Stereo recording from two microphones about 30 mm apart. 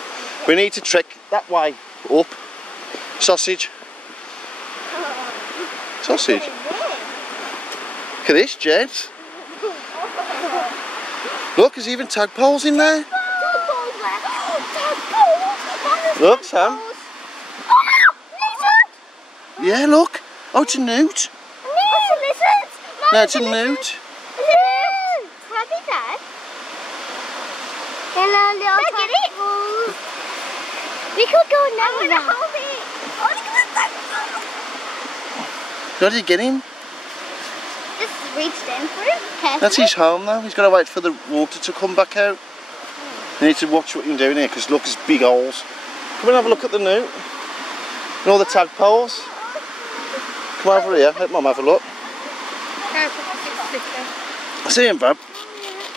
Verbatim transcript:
We need to trek that way up. Sausage. Sausage. Look at this, gents. Look, there's even tadpoles in there. Look, Sam. Yeah, look. Oh, it's a newt. No, it's a newt. Hello, little tadpoles. We could go now. I'm gonna hold it. Oh, look at the tadpole. How did you get him? Just reached in for him. Carefully. That's his home now. He's got to wait for the water to come back out. You need to watch what you're doing here because look, there's big holes. Come and have a look at the newt. And all the tadpoles. Come over here. Let Mum have a look. I see him, Bob.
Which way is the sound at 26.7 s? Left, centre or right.
Centre.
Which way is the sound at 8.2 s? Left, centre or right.
Left.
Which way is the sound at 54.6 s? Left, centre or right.
Centre.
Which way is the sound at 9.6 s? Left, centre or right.
Left.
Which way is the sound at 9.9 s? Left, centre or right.
Left.